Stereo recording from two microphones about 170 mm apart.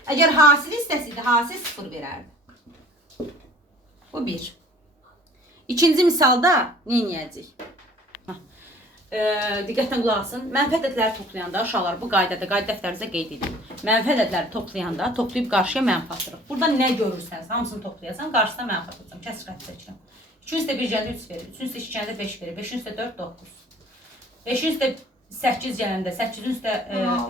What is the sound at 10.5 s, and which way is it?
A woman's voice, 10° right (ahead or behind).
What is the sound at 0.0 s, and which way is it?
A woman's voice, 20° right (ahead or behind).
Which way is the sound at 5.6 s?
20° right (ahead or behind).